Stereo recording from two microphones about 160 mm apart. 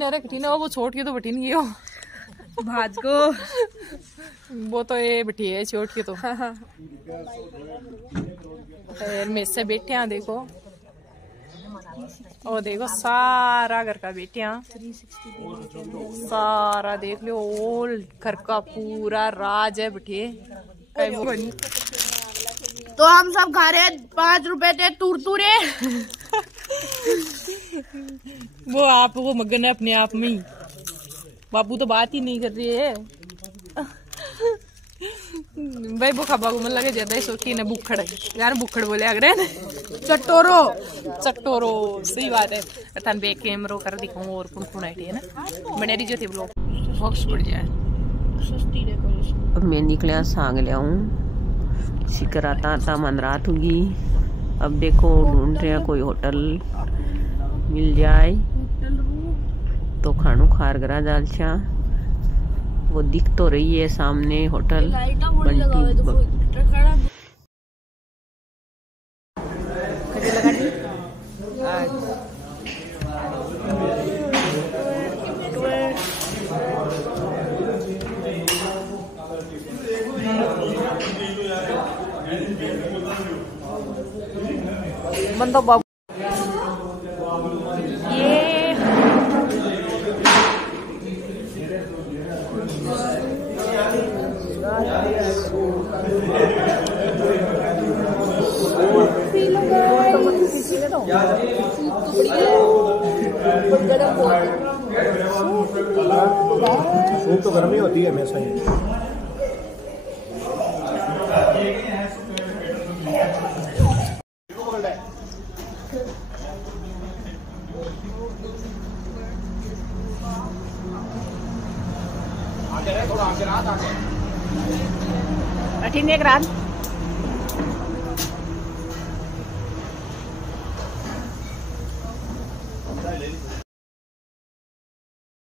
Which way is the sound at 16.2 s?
15° right (ahead or behind).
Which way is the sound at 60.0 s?
15° right (ahead or behind).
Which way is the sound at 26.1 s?
40° right (ahead or behind).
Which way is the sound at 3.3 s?
20° right (ahead or behind).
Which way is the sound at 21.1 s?
20° right (ahead or behind).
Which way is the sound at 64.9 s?
20° left (ahead or behind).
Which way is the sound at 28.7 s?
55° right (ahead or behind).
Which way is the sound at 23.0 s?
20° right (ahead or behind).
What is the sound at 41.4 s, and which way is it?
Speech, 35° right (ahead or behind).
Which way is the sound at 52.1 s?
15° right (ahead or behind).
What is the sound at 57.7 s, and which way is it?
Speech, 10° right (ahead or behind).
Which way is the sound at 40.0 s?
20° left (ahead or behind).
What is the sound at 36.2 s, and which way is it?
Speech, 15° right (ahead or behind).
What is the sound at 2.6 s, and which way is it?
Speech, 10° left (ahead or behind).